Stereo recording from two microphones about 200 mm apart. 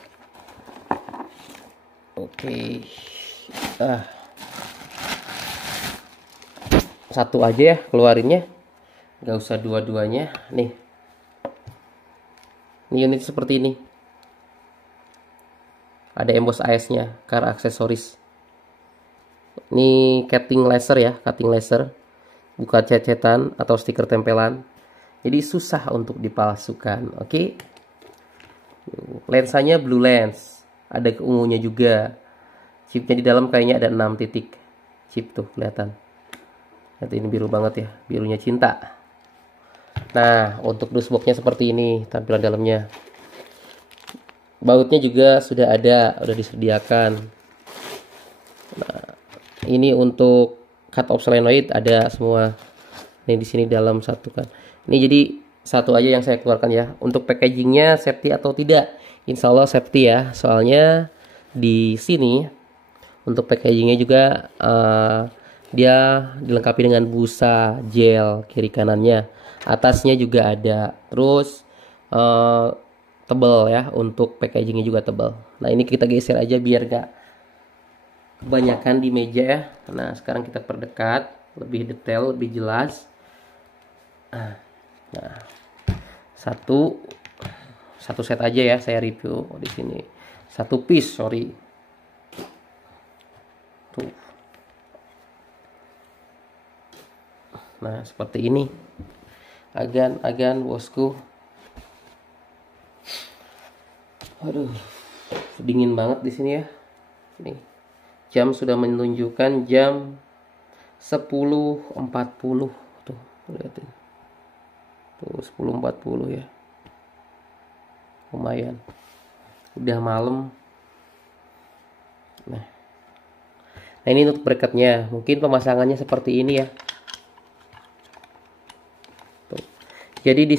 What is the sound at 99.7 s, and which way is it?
Speech, centre (ahead or behind).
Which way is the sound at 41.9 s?
Centre (ahead or behind).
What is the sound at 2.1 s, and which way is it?
Speech, centre (ahead or behind).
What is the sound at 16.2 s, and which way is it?
Speech, 20° right (ahead or behind).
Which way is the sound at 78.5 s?
50° right (ahead or behind).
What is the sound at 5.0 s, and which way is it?
Vehicle, 10° right (ahead or behind).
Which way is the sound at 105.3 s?
30° right (ahead or behind).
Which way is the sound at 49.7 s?
30° right (ahead or behind).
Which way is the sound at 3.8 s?
35° right (ahead or behind).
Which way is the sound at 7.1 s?
15° left (ahead or behind).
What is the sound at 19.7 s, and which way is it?
Speech, 20° right (ahead or behind).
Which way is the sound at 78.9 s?
30° right (ahead or behind).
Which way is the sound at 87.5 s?
5° left (ahead or behind).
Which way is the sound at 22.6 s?
20° right (ahead or behind).